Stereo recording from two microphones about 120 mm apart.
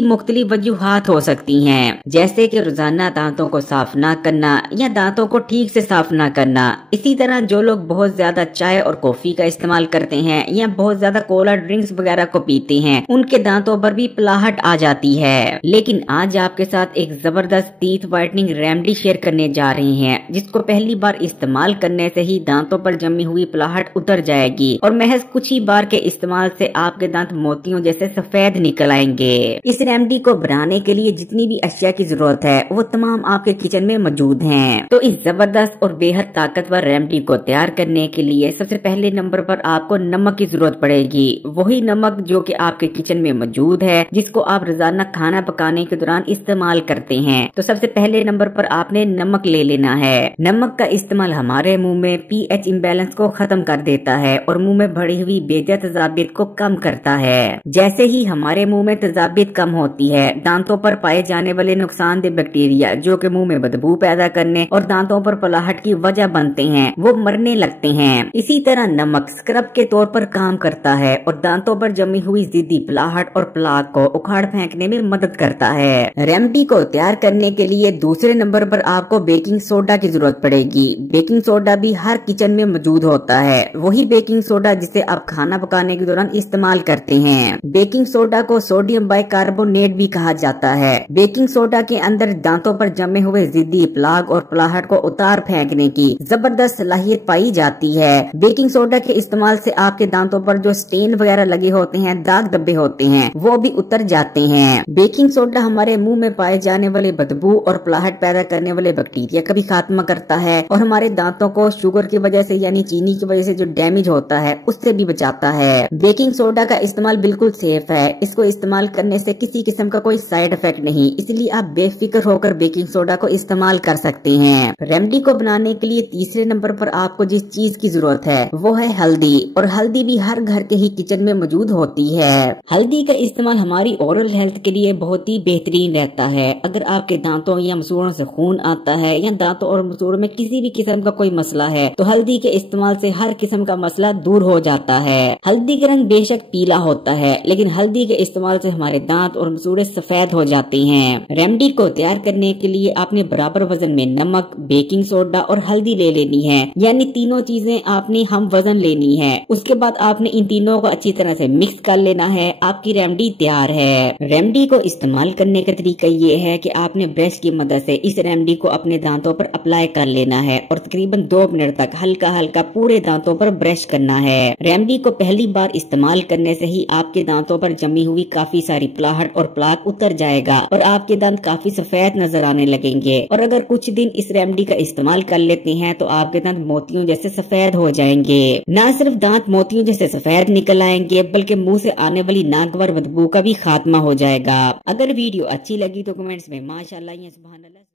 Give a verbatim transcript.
मुख्तलिफ वजूहात हो सकती हैं, जैसे कि रोजाना दांतों को साफ ना करना या दांतों को ठीक से साफ ना करना। इसी तरह जो लोग बहुत ज्यादा चाय और कॉफी का इस्तेमाल करते हैं या बहुत ज्यादा कोला ड्रिंक्स वगैरह को पीते हैं, उनके दांतों पर भी पलाहट आ जाती है। लेकिन आज आपके साथ एक जबरदस्त टीथ व्हाइटनिंग रेमेडी शेयर करने जा रहे हैं, जिसको पहली बार इस्तेमाल करने से ही दांतों पर जमी हुई पलाहट उतर जाएगी और महज कुछ ही बार के इस्तेमाल से आपके दांत मोतियों जैसे सफेद निकल आएंगे। इस रेमेडी को बनाने के लिए जितनी भी अशिया की जरूरत है वो तमाम आपके किचन में मौजूद हैं। तो इस जबरदस्त और बेहद ताकतवर रेमेडी को तैयार करने के लिए सबसे पहले नंबर पर आपको नमक की जरूरत पड़ेगी। वही नमक जो कि आपके किचन में मौजूद है, जिसको आप रोजाना खाना पकाने के दौरान इस्तेमाल करते हैं। तो सबसे पहले नंबर पर आपने नमक ले लेना है। नमक का इस्तेमाल हमारे मुंह में पीएच इम्बैलेंस को खत्म कर देता है और मुंह में बढ़ी हुई बेजा तजाबियत को कम करता है। जैसे ही हमारे मुंह में तजाबियत कम होती है, दांतों पर पाए जाने वाले नुकसानदेह बैक्टीरिया जो कि मुंह में बदबू पैदा करने और दांतों पर पलाहट की वजह बनते हैं, वो मरने लगते हैं। इसी तरह नमक स्क्रब के तौर पर काम करता है और दांतों पर जमी हुई जिद्दी पलाहट और प्लाक को उखाड़ फेंकने में मदद करता है। रेमेडी को तैयार करने के लिए दूसरे नंबर पर आपको बेकिंग सोडा की जरूरत पड़ेगी। बेकिंग सोडा भी हर किचन में मौजूद होता है, वही बेकिंग सोडा जिसे आप खाना पकाने के दौरान इस्तेमाल करते हैं। बेकिंग सोडा को सोडियम बाइकार्बोनेट भी कहा जाता है। बेकिंग सोडा के अंदर दांतों पर जमे हुए जिद्दी प्लाक और पलाहट को उतार फेंकने की जबरदस्त सलाहियत पाई जाती है। बेकिंग सोडा के इस्तेमाल से आपके दांतों पर जो स्टेन वगैरह लगे होते हैं, दाग धब्बे होते हैं, वो भी उतर जाते हैं। बेकिंग सोडा हमारे मुंह में पाए जाने वाले बदबू और पलाहट पैदा करने वाले बैक्टीरिया का भी खात्मा करता है और हमारे दांतों को शुगर की वजह से यानी चीनी की वजह से जो डैमेज होता है उससे भी बचाता है। बेकिंग सोडा का इस्तेमाल बिल्कुल सेफ है। इसको इस्तेमाल करने से किसी किस्म का कोई साइड इफेक्ट नहीं, इसलिए आप बेफिक्र होकर बेकिंग सोडा को इस्तेमाल कर सकते हैं। रेमेडी को बनाने के लिए तीसरे नंबर पर आपको जिस चीज की जरूरत है वो है हल्दी, और हल्दी भी हर घर के ही किचन में मौजूद होती है। हल्दी का इस्तेमाल हमारी ओरल हेल्थ के लिए बहुत ही बेहतरीन रहता है। अगर आपके दांतों या मसूड़ों से खून आता है या दांतों और मसूड़ों में किसी भी किस्म का कोई मसला है, तो हल्दी के इस्तेमाल से हर किस्म का मसला दूर हो जाता है। हल्दी का रंग बेशक पीला होता है, लेकिन हल्दी के इस्तेमाल से हमारे दांत और मसूड़े सफेद हो जाते हैं। रेमेडी को तैयार करने के लिए आपने बराबर वजन में नमक, बेकिंग सोडा और हल्दी ले लेनी है, यानी तीनों चीजें आपने हम वजन लेनी है। उसके बाद आपने इन तीनों को अच्छी तरह से मिक्स कर लेना है। आपकी रेमेडी तैयार है। रेमेडी को इस्तेमाल करने का तरीका ये है कि आपने ब्रश की मदद से इस रेमेडी को अपने दांतों पर अप्लाई कर लेना है और तकरीबन दो मिनट तक हल्का हल्का पूरे दांतों पर ब्रश करना है। रेमेडी को पहली बार इस्तेमाल करने से ही आपके दांतों पर जमी हुई काफी सारी पलाहट और प्लाक उतर जाएगा और आपके दांत काफी सफेद नजर आने लगेंगे। और अगर कुछ दिन इस रेमेडी का इस्तेमाल कर लेते हैं तो आपके दांत मोतियों जैसे सफेद हो जाएंगे। न सिर्फ दांत मोतियों जैसे सफेद निकल आएंगे, बल्कि मुंह से आने वाली नागवार बदबू का भी खात्मा हो जाएगा। अगर वीडियो अच्छी लगी तो कमेंट्स में माशाअल्लाह या सुभान अल्लाह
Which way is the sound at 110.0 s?
30° left (ahead or behind).